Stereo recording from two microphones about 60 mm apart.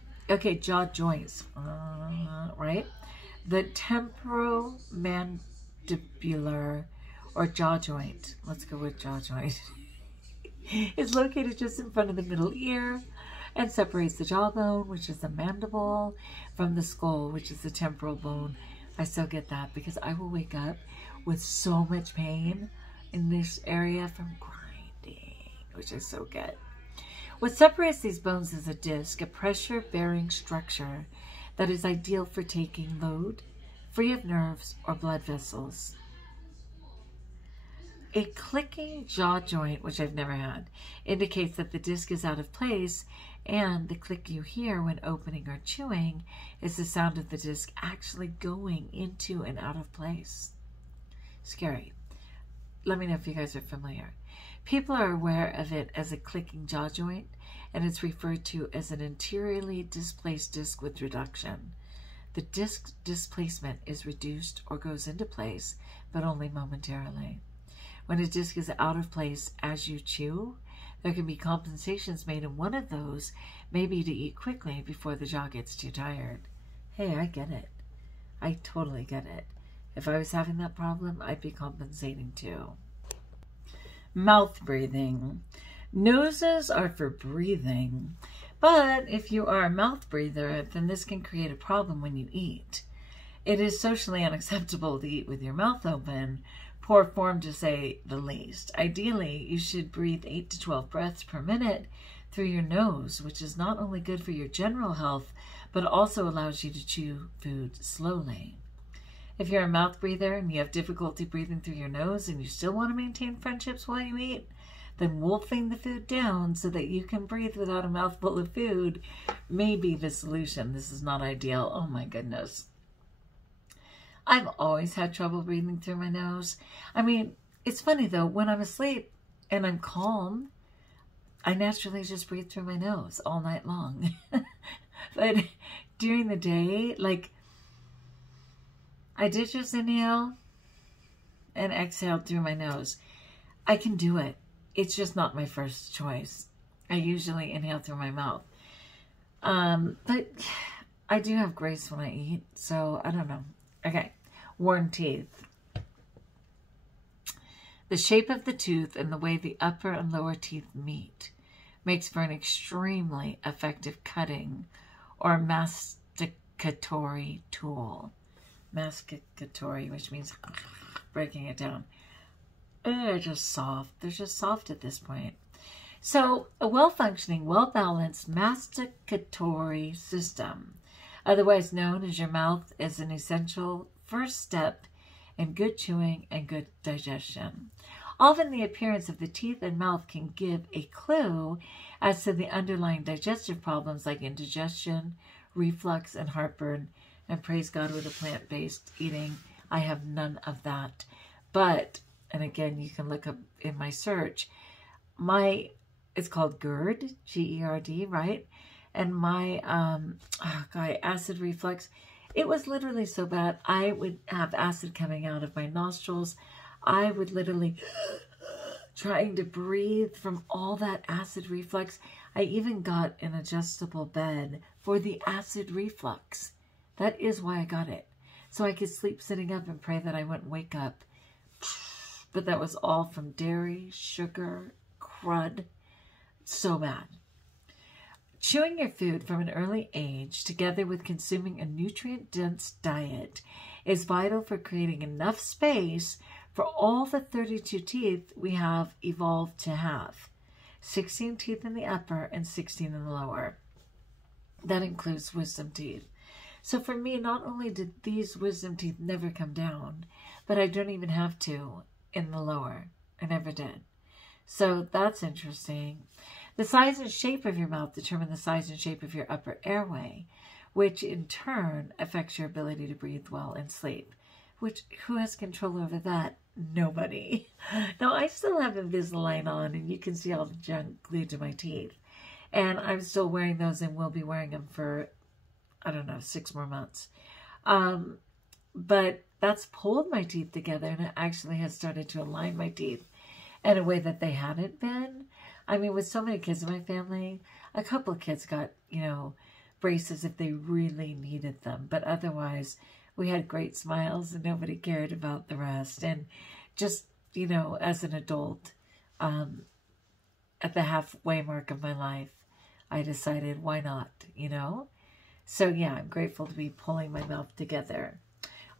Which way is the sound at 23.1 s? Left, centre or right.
Right.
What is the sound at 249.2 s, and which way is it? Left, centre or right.
Speech, centre.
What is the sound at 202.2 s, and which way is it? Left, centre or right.
Speech, right.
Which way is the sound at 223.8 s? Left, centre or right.
Right.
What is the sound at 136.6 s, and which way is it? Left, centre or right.
Speech, centre.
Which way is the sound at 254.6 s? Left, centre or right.
Right.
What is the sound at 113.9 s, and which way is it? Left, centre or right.
Speech, centre.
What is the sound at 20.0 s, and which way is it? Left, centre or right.
Speech, right.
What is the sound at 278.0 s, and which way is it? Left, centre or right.
Speech, centre.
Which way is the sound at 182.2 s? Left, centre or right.
Centre.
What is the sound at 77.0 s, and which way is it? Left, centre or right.
Speech, right.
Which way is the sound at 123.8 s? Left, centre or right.
Centre.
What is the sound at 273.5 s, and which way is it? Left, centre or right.
Speech, right.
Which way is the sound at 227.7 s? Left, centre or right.
Right.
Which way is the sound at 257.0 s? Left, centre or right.
Right.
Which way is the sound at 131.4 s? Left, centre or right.
Right.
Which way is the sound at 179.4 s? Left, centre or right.
Centre.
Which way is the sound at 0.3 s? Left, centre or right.
Right.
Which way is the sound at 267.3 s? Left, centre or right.
Right.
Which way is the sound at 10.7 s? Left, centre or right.
Centre.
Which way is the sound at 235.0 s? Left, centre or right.
Right.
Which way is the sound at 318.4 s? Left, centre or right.
Right.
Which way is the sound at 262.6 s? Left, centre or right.
Centre.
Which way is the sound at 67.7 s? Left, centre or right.
Right.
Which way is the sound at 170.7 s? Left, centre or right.
Centre.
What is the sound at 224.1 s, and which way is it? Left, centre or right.
Speech, right.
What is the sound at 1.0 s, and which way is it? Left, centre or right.
Speech, centre.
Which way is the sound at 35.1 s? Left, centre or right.
Centre.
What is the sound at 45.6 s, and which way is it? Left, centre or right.
Speech, centre.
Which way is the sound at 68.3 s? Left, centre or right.
Right.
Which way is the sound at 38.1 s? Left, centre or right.
Centre.